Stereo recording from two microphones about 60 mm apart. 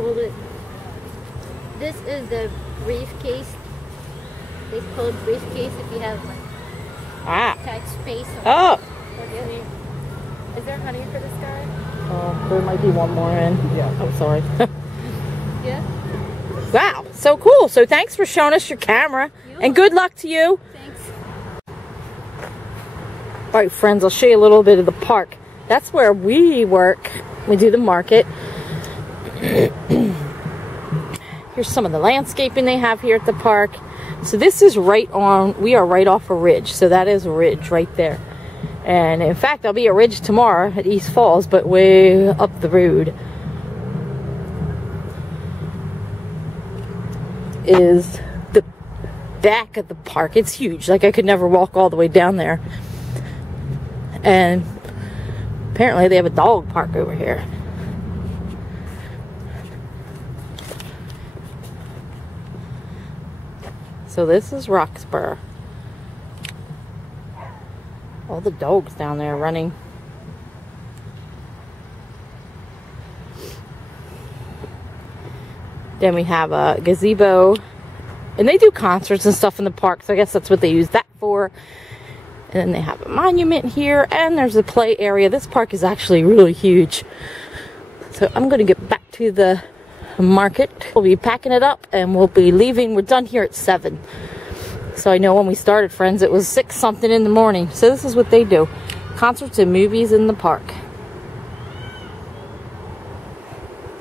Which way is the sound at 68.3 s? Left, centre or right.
Centre.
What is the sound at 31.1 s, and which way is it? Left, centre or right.
Speech, centre.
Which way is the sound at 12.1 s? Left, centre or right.
Centre.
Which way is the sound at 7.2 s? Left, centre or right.
Centre.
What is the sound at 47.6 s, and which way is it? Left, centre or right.
Speech, centre.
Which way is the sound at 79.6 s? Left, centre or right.
Centre.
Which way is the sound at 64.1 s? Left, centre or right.
Centre.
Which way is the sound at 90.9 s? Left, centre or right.
Centre.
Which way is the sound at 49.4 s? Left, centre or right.
Centre.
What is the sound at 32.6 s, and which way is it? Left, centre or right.
Speech, centre.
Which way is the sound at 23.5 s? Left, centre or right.
Left.